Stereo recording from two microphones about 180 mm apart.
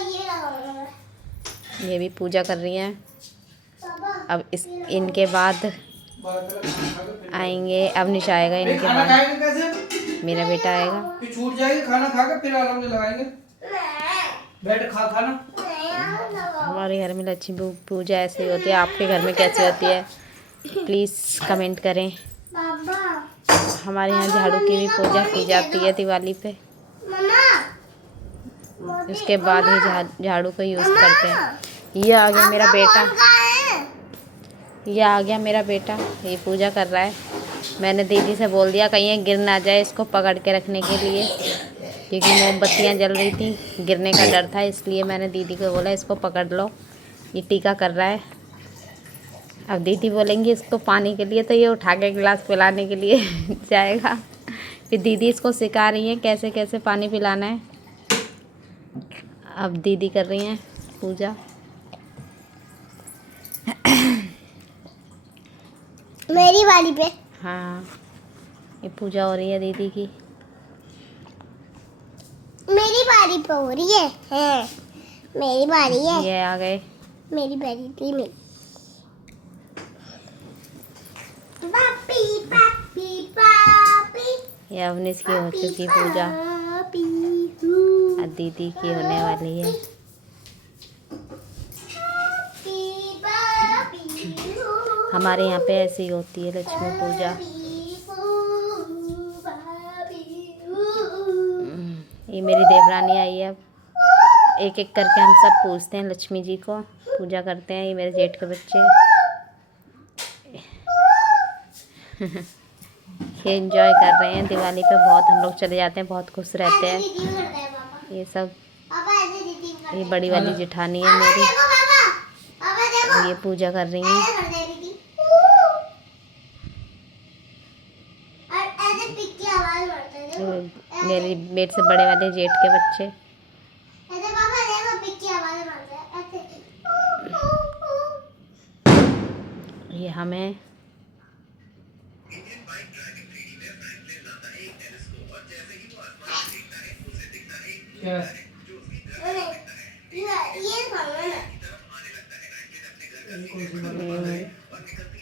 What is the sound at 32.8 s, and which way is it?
Babbling, 45° left (ahead or behind).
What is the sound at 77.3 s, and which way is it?
A child's voice, 10° left (ahead or behind).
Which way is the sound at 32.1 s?
20° left (ahead or behind).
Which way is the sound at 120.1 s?
5° right (ahead or behind).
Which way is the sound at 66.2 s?
15° left (ahead or behind).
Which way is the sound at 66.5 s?
10° left (ahead or behind).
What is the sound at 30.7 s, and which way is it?
A child's voice, 45° left (ahead or behind).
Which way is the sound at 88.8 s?
5° right (ahead or behind).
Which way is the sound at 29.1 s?
Centre (ahead or behind).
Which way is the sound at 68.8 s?
5° right (ahead or behind).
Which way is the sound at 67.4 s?
5° right (ahead or behind).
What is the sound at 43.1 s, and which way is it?
A woman's voice, 35° left (ahead or behind).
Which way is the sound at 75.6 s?
Centre (ahead or behind).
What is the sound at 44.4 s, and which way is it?
A woman's voice, centre (ahead or behind).